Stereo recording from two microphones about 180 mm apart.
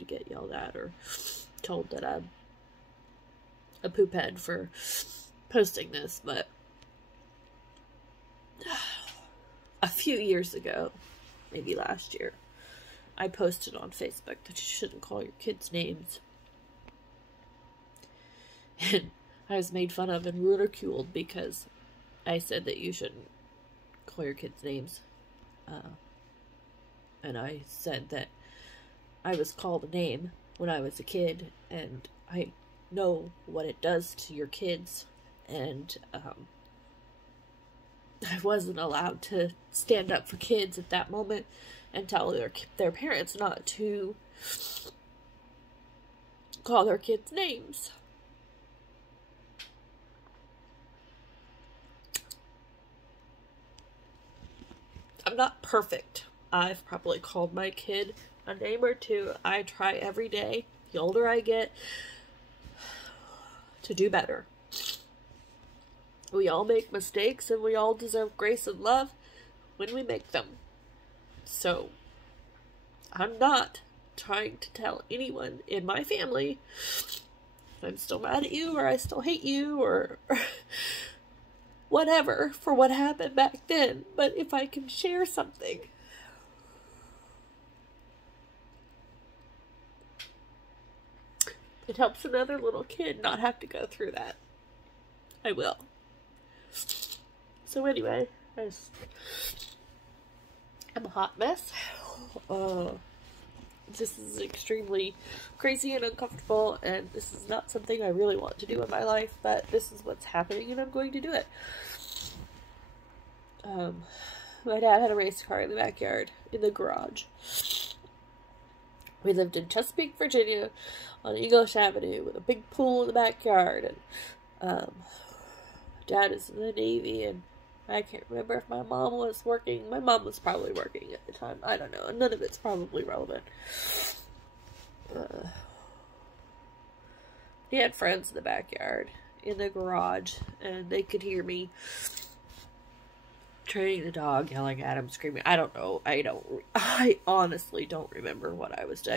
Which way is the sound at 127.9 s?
20° left (ahead or behind).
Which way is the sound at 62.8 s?
30° left (ahead or behind).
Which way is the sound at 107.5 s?
15° left (ahead or behind).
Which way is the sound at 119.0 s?
20° left (ahead or behind).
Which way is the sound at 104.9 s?
5° left (ahead or behind).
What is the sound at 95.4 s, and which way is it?
Speech, centre (ahead or behind).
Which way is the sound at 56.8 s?
Centre (ahead or behind).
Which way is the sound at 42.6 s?
5° left (ahead or behind).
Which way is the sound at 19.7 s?
5° left (ahead or behind).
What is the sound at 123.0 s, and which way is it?
Speech, 20° left (ahead or behind).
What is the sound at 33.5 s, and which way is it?
Speech, 10° left (ahead or behind).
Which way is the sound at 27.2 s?
10° left (ahead or behind).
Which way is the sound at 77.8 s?
5° right (ahead or behind).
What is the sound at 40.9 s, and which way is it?
Speech, 15° left (ahead or behind).